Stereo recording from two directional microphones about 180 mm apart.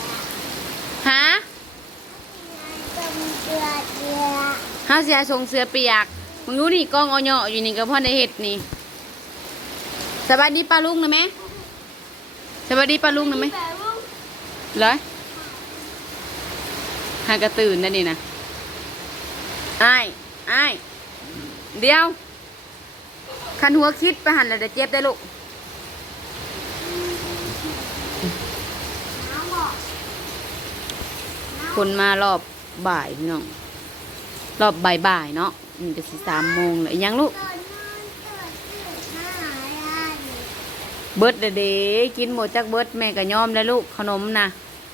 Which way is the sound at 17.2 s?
Centre (ahead or behind).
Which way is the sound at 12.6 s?
5° left (ahead or behind).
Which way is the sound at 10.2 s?
15° left (ahead or behind).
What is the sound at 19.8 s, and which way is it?
Speech, 10° left (ahead or behind).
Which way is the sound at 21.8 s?
10° left (ahead or behind).